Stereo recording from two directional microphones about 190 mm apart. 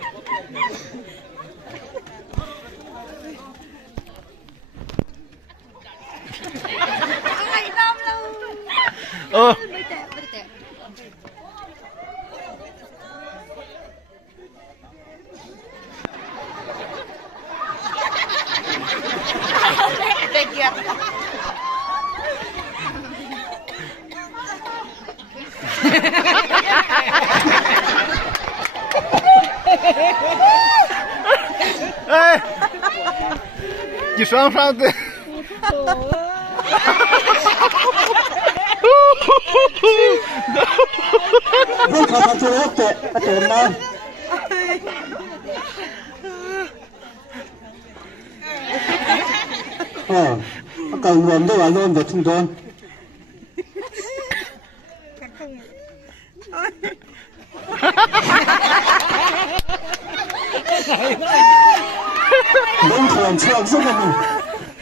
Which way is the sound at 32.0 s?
5° left (ahead or behind).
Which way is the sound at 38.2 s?
30° left (ahead or behind).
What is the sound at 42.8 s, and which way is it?
Speech, 15° right (ahead or behind).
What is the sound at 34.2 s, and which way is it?
Speech, 20° left (ahead or behind).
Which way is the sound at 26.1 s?
5° left (ahead or behind).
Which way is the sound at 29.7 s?
45° left (ahead or behind).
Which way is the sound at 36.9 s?
10° left (ahead or behind).